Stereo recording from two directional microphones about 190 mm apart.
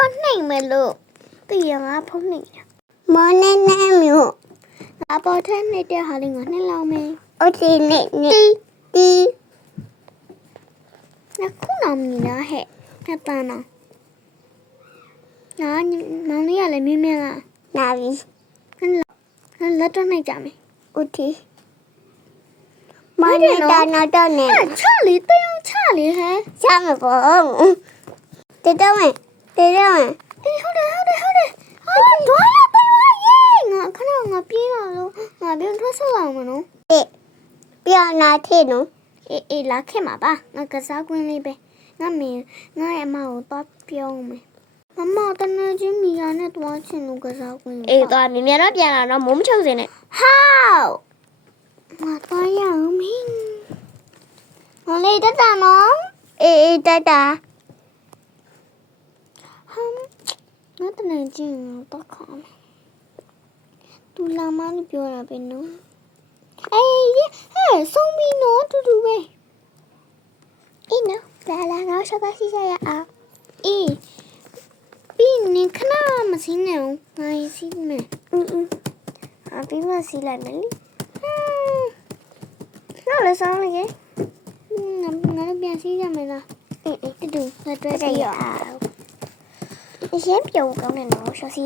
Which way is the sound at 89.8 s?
20° left (ahead or behind).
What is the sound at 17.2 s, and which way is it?
Babbling, 25° left (ahead or behind).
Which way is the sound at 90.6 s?
25° left (ahead or behind).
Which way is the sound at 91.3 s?
15° left (ahead or behind).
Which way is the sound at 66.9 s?
30° left (ahead or behind).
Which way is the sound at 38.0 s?
15° left (ahead or behind).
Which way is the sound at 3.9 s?
40° left (ahead or behind).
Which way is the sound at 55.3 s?
10° left (ahead or behind).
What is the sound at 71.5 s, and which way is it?
A child's voice, 15° left (ahead or behind).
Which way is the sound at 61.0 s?
10° left (ahead or behind).